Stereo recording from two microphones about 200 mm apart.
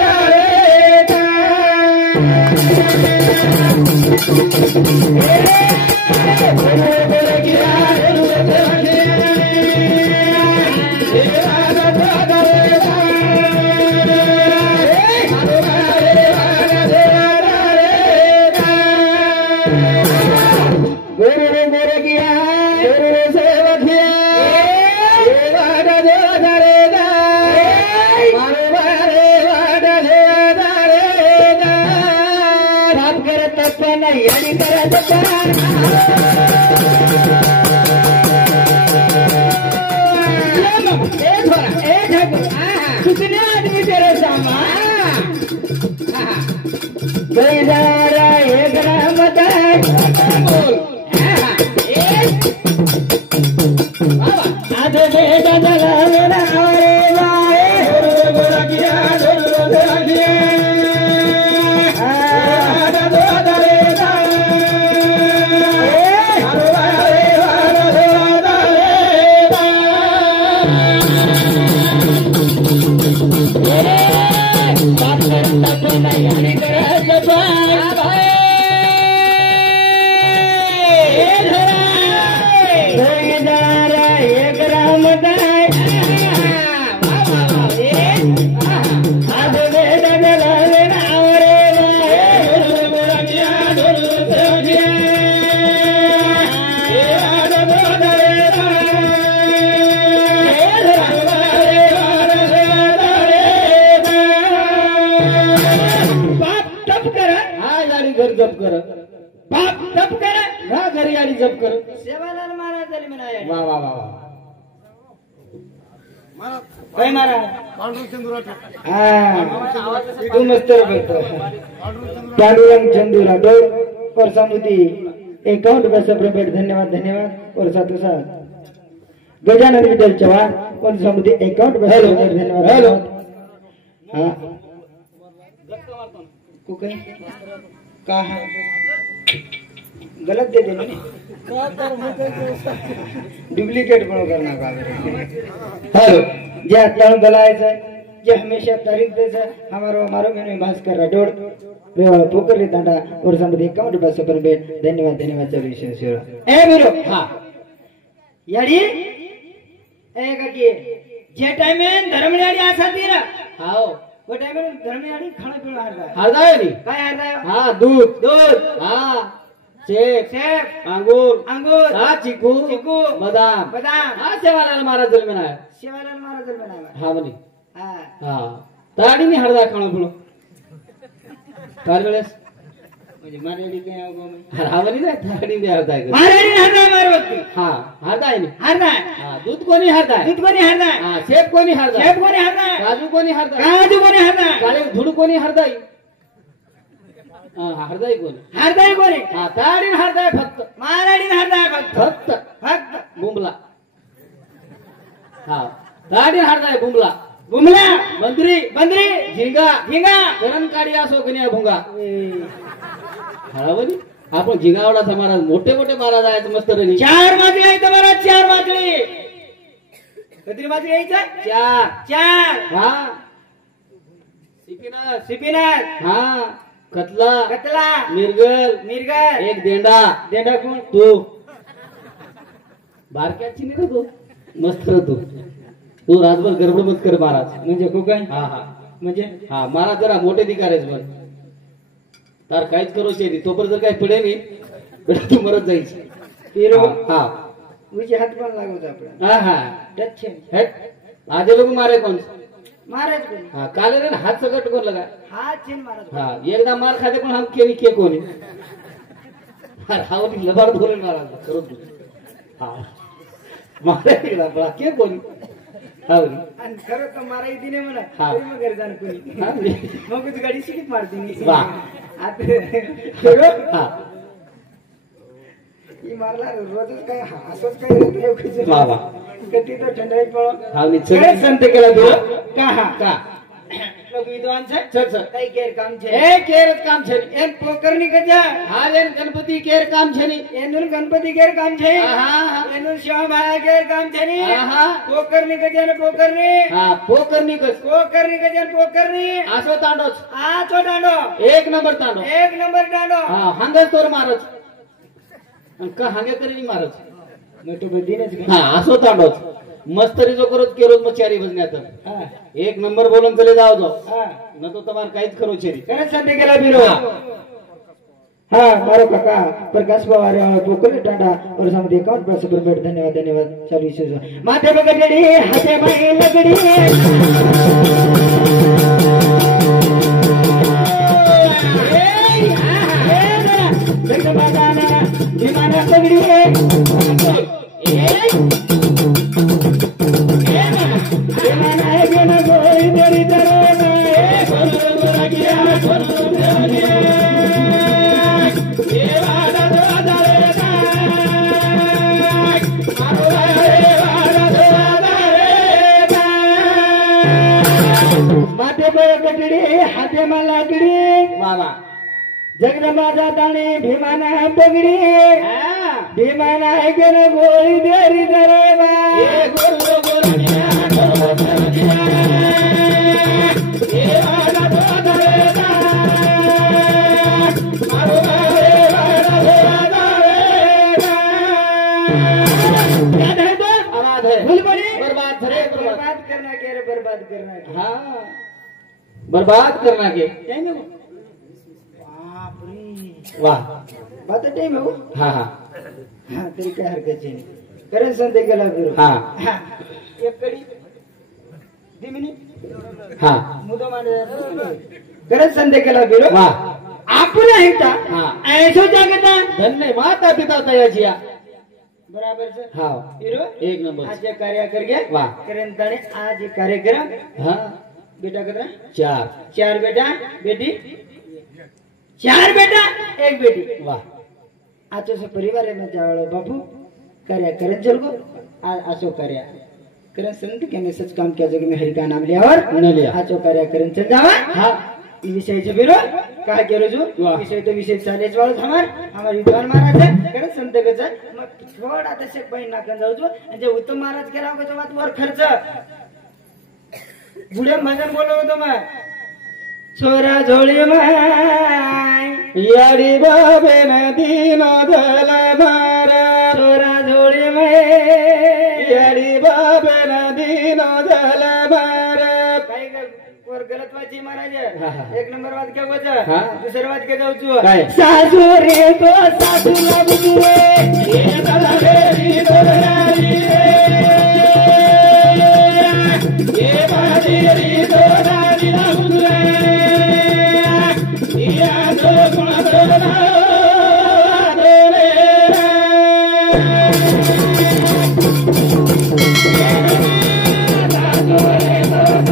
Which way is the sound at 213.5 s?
40° left (ahead or behind).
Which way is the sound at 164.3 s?
40° left (ahead or behind).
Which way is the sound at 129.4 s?
40° left (ahead or behind).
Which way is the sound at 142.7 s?
40° left (ahead or behind).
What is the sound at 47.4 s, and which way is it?
Speech, 45° left (ahead or behind).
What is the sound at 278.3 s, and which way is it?
A woman's voice, 40° left (ahead or behind).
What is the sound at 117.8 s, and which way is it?
A man's voice, 25° left (ahead or behind).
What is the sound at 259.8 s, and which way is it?
A woman's voice, 40° left (ahead or behind).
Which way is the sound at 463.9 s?
40° left (ahead or behind).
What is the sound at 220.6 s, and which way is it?
A man's voice, 40° left (ahead or behind).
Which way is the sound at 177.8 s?
40° left (ahead or behind).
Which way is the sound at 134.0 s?
40° left (ahead or behind).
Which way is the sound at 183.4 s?
40° left (ahead or behind).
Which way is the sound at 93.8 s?
40° left (ahead or behind).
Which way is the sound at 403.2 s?
35° left (ahead or behind).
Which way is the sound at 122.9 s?
40° left (ahead or behind).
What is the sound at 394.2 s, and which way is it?
A man's voice, 40° left (ahead or behind).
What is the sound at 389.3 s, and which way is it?
A man's voice, 40° left (ahead or behind).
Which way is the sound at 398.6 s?
40° left (ahead or behind).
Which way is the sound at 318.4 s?
40° left (ahead or behind).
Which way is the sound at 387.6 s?
40° left (ahead or behind).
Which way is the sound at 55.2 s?
25° left (ahead or behind).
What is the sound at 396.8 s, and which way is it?
A man's voice, 40° left (ahead or behind).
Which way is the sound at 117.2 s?
35° left (ahead or behind).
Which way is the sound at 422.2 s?
40° left (ahead or behind).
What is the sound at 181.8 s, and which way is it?
A man's voice, 40° left (ahead or behind).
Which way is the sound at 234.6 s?
40° left (ahead or behind).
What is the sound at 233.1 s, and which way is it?
A man's voice, 40° left (ahead or behind).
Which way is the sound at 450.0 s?
40° left (ahead or behind).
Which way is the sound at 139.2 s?
40° left (ahead or behind).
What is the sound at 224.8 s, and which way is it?
A man's voice, 40° left (ahead or behind).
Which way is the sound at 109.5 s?
40° left (ahead or behind).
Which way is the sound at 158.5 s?
40° left (ahead or behind).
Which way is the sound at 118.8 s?
40° left (ahead or behind).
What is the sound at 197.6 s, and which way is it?
A woman's voice, 40° left (ahead or behind).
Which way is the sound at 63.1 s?
15° left (ahead or behind).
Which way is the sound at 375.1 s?
40° left (ahead or behind).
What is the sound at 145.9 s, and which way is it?
A man's voice, 40° left (ahead or behind).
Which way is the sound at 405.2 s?
40° left (ahead or behind).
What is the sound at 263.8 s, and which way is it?
A woman's voice, 40° left (ahead or behind).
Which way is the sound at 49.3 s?
45° left (ahead or behind).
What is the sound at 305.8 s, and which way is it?
A man's voice, 40° left (ahead or behind).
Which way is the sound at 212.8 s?
10° right (ahead or behind).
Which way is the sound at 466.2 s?
40° left (ahead or behind).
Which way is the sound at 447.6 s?
40° left (ahead or behind).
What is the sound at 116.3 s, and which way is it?
A man's voice, 30° left (ahead or behind).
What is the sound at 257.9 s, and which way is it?
Speech, 40° left (ahead or behind).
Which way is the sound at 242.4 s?
40° left (ahead or behind).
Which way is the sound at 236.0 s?
40° left (ahead or behind).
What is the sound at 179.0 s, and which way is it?
A man's voice, 40° left (ahead or behind).